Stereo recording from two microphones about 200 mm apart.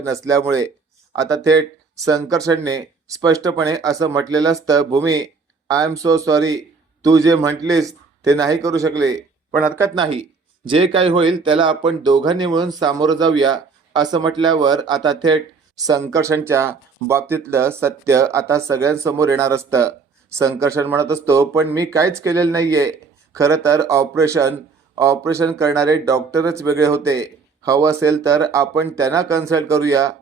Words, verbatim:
नसल्यामुळे आता थेट संकर्षणने स्पष्टपणे असं म्हटलेलं असतं, भूमी आय एम सो सॉरी, तू जे म्हटलीस ते नाही करू शकले, पण हरकत नाही, जे काही होईल त्याला आपण दोघांनी मिळून सामोरं जाऊया असं म्हटल्यावर आता थेट संकर्षणच्या बाबतीतलं सत्य आता सगळ्यांसमोर येणार असतं. संकर्षण म्हणत असतो, पण मी काहीच केलेलं नाहीये. खरं तर ऑपरेशन ऑपरेशन करणारे डॉक्टरच वेगळे होते. हवं असेल तर आपण त्यांना कन्सल्ट करूया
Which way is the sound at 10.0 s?
25° right (ahead or behind).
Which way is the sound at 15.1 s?
20° right (ahead or behind).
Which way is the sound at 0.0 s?
15° right (ahead or behind).